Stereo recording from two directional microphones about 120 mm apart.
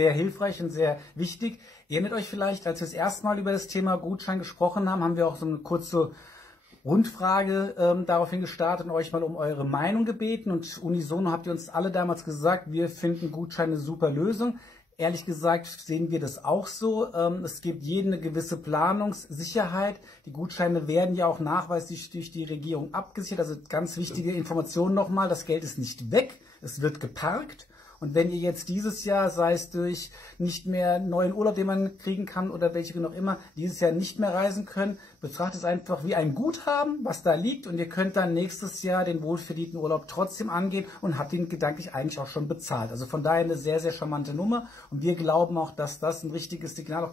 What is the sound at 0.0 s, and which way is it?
Speech, 30° left (ahead or behind).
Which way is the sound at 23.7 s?
30° left (ahead or behind).